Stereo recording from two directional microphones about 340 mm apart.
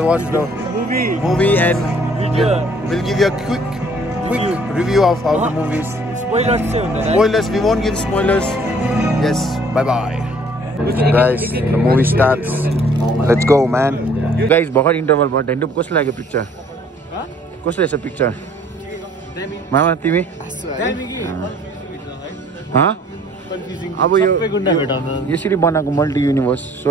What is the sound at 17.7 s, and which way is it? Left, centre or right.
Speech, centre.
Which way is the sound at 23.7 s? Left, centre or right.
Right.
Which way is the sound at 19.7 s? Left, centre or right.
Centre.